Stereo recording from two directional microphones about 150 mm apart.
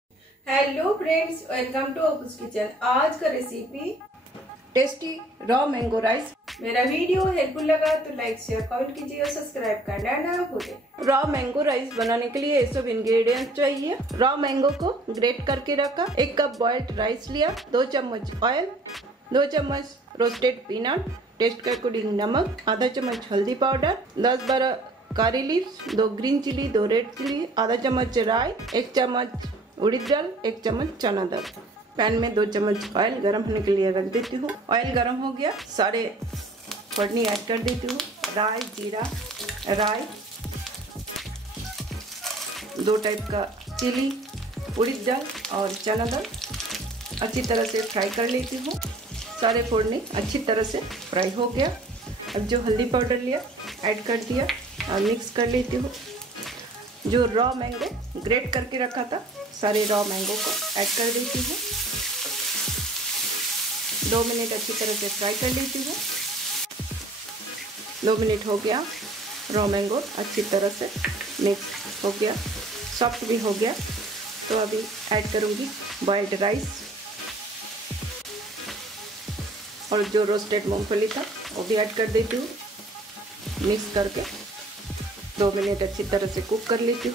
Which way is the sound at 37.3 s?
Centre (ahead or behind).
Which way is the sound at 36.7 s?
Centre (ahead or behind).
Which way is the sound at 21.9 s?
30° right (ahead or behind).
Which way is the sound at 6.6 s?
Centre (ahead or behind).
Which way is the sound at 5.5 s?
25° right (ahead or behind).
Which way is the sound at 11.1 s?
20° right (ahead or behind).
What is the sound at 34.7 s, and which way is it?
A woman's voice, 30° right (ahead or behind).